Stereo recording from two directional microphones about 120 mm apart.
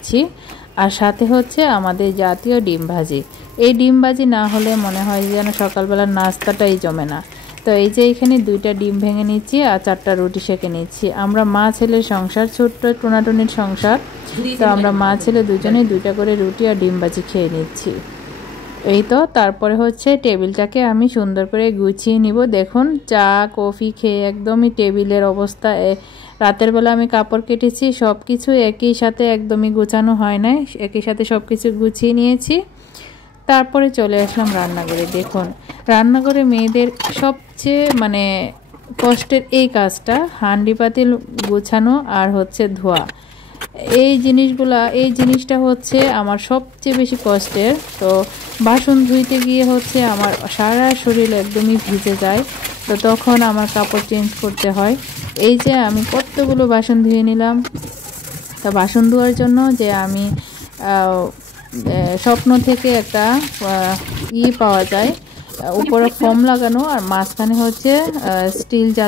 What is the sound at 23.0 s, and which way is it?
A woman's voice, 40° left (ahead or behind).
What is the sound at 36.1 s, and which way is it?
A woman's voice, 50° left (ahead or behind).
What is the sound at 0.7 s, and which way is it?
Speech, 40° left (ahead or behind).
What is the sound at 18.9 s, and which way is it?
Speech, 40° left (ahead or behind).